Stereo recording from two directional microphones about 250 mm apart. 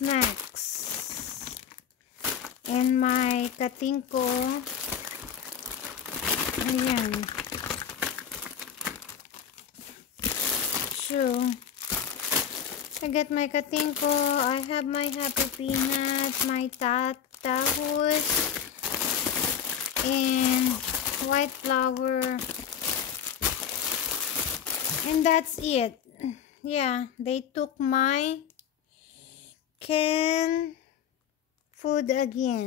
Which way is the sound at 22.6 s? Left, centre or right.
Centre.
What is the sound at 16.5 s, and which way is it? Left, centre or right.
A woman's voice, left.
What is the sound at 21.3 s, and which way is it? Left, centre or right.
Speech, left.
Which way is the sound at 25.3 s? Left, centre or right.
Left.